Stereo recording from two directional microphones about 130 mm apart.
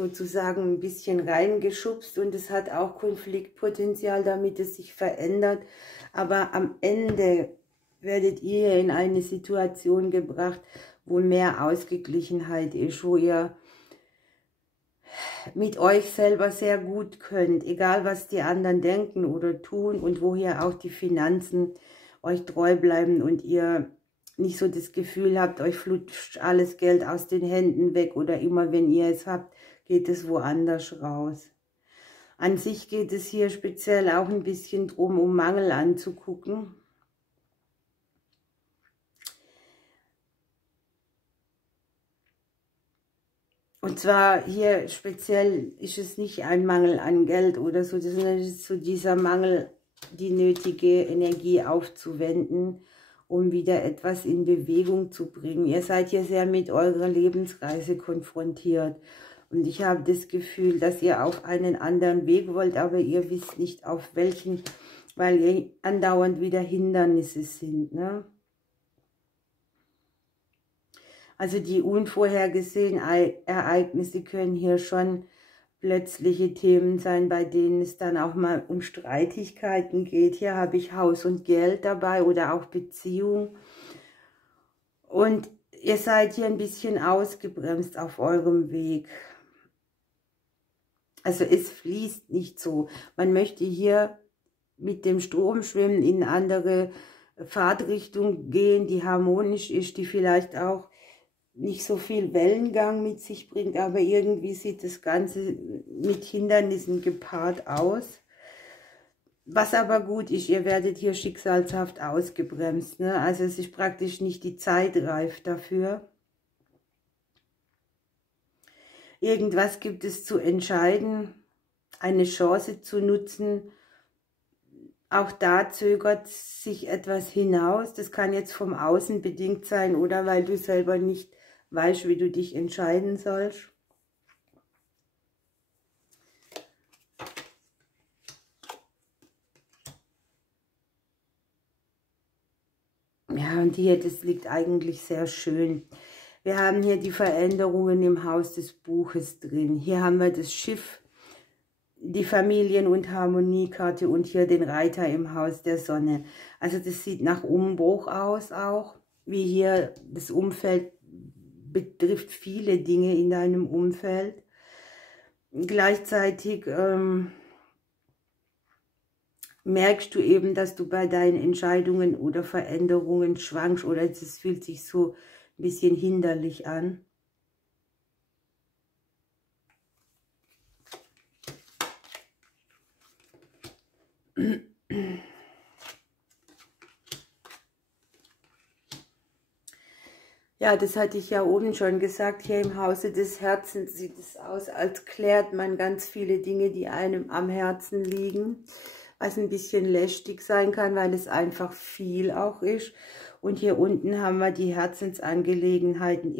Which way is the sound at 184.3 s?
40° left (ahead or behind).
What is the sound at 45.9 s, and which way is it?
Speech, 35° left (ahead or behind).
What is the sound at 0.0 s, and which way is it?
A woman's voice, 25° left (ahead or behind).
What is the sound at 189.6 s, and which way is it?
Speech, 30° left (ahead or behind).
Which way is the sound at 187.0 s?
5° left (ahead or behind).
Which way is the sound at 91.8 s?
30° left (ahead or behind).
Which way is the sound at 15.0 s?
35° left (ahead or behind).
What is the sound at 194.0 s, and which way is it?
Speech, 35° left (ahead or behind).